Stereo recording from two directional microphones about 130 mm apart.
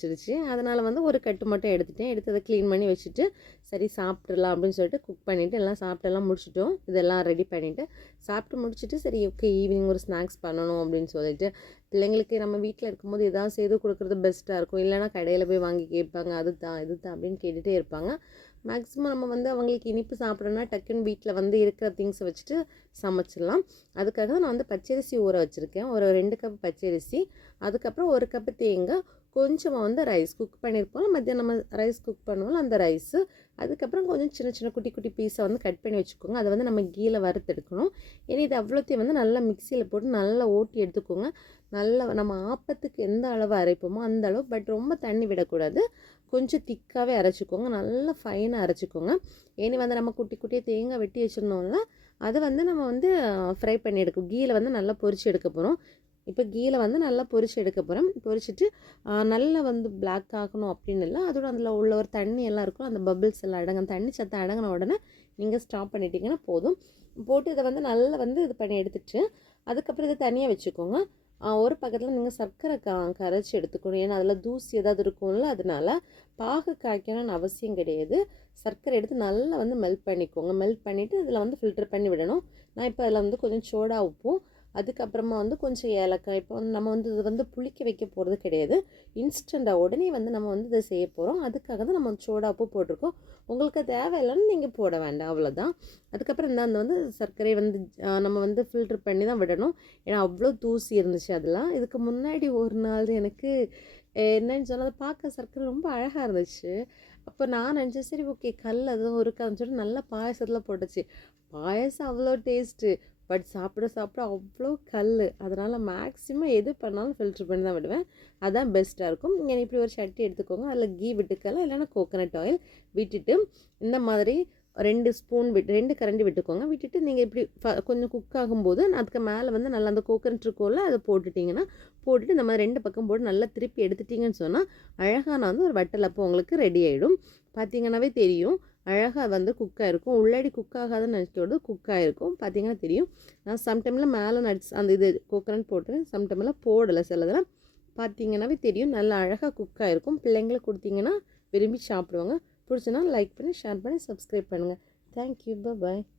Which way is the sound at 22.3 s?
30° left (ahead or behind).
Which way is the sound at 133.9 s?
25° left (ahead or behind).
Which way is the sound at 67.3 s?
35° left (ahead or behind).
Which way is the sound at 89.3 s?
35° left (ahead or behind).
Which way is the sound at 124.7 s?
25° left (ahead or behind).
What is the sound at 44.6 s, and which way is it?
Speech, 25° left (ahead or behind).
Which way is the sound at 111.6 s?
30° left (ahead or behind).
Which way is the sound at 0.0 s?
30° left (ahead or behind).